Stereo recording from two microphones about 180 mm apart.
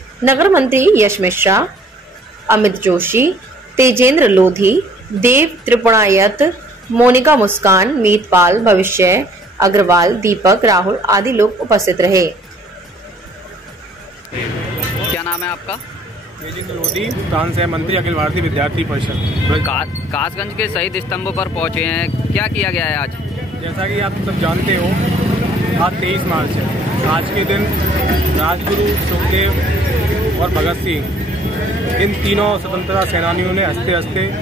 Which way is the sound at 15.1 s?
15° left (ahead or behind).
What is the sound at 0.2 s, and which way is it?
A woman's voice, 15° right (ahead or behind).